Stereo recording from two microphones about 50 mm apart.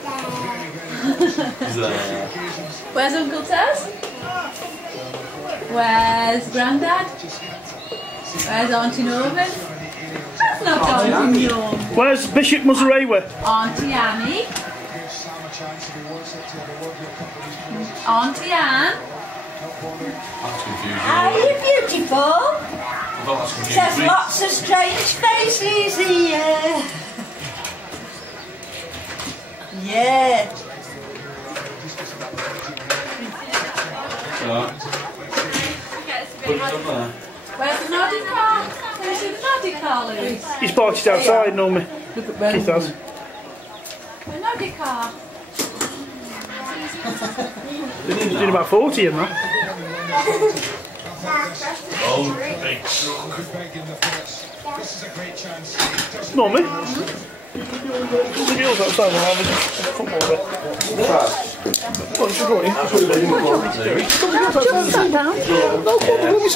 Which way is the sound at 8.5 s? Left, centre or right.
Centre.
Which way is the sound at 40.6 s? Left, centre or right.
Left.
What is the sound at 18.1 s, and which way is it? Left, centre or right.
A woman's voice, centre.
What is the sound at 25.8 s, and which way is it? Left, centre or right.
Speech, centre.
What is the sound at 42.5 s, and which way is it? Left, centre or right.
A man's voice, left.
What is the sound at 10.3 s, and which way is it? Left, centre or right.
Speech, right.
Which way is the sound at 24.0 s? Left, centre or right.
Left.